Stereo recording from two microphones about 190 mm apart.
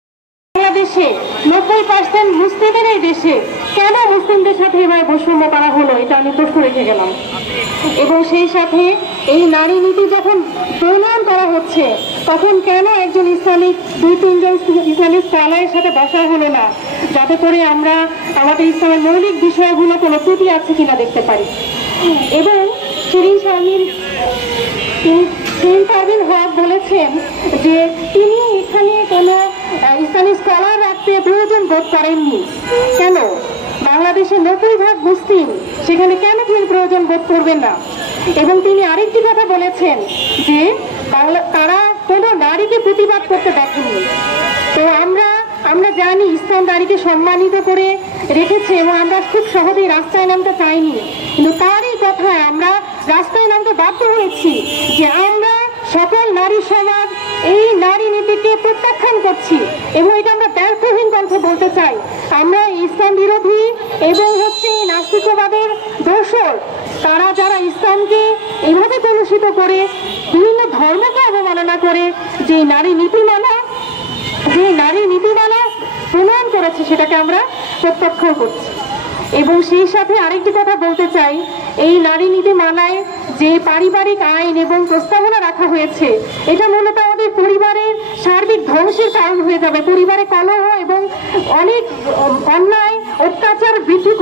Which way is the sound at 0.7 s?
35° left (ahead or behind).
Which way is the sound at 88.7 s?
40° left (ahead or behind).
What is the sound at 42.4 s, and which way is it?
Speech, 80° left.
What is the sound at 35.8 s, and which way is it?
A woman's voice, 45° left (ahead or behind).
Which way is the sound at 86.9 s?
75° left (ahead or behind).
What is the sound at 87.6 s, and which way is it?
Shofar, 75° left (ahead or behind).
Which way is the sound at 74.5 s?
40° left (ahead or behind).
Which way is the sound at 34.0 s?
40° left (ahead or behind).